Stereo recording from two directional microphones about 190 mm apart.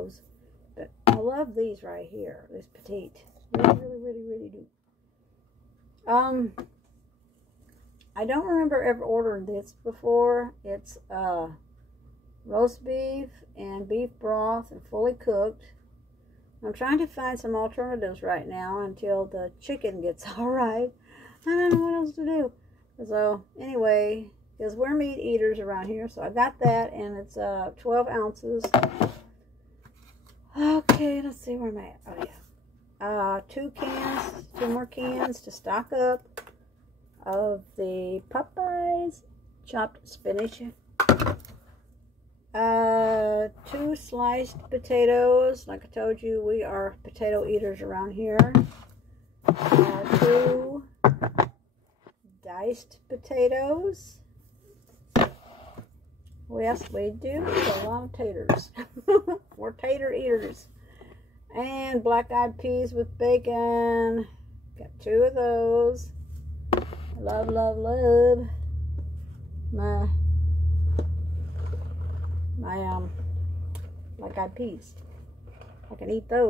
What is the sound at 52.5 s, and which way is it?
Speech, centre (ahead or behind).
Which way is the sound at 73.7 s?
10° right (ahead or behind).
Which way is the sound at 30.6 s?
Centre (ahead or behind).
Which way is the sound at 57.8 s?
10° right (ahead or behind).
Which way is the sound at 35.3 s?
Centre (ahead or behind).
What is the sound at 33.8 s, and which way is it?
Speech, 15° right (ahead or behind).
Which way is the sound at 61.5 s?
5° right (ahead or behind).